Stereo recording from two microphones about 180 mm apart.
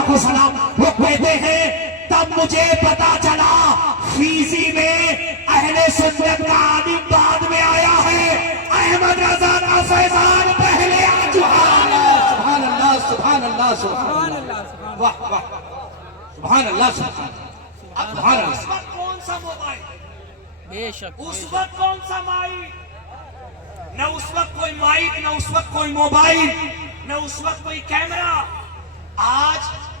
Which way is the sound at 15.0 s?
45° right (ahead or behind).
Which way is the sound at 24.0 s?
45° right (ahead or behind).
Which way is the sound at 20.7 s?
45° right (ahead or behind).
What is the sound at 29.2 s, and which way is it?
A man's voice, 45° right (ahead or behind).